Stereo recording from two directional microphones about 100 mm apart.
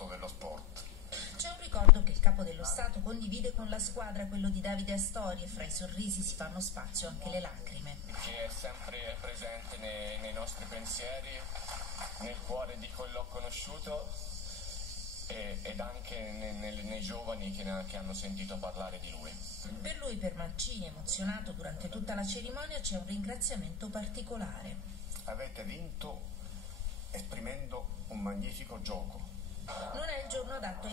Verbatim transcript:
dello sport. C'è un ricordo che il Capo dello Stato condivide con la squadra, quello di Davide Astori, e fra i sorrisi si fanno spazio anche le lacrime. Che è sempre presente nei, nei nostri pensieri, nel cuore di quello ho conosciuto e, ed anche nei, nei, nei giovani che, ne, che hanno sentito parlare di lui. Per lui, per Mancini, emozionato durante tutta la cerimonia, c'è un ringraziamento particolare. Avete vinto esprimendo un magnifico gioco. Non è il giorno adatto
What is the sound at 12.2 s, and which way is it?
A woman's voice, 25° right (ahead or behind).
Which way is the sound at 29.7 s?
35° right (ahead or behind).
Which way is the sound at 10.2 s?
30° right (ahead or behind).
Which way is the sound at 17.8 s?
35° right (ahead or behind).